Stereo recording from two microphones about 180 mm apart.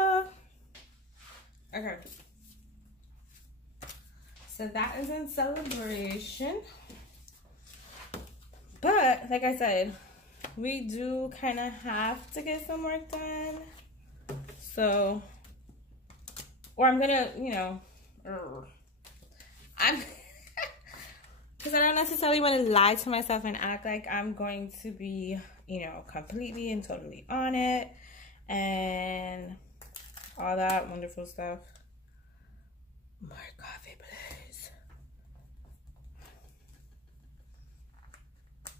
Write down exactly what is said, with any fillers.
Okay. So that is in celebration. But, like I said, we do kind of have to get some work done. So, or I'm gonna, you know, I'm, because I don't necessarily want to lie to myself and act like I'm going to be, you know, completely and totally on it and all that wonderful stuff. More coffee, please.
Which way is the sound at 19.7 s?
50° left (ahead or behind).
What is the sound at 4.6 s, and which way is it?
A woman's voice, 60° left (ahead or behind).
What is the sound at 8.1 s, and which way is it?
Dog, 35° left (ahead or behind).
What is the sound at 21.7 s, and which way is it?
A woman's voice, 45° left (ahead or behind).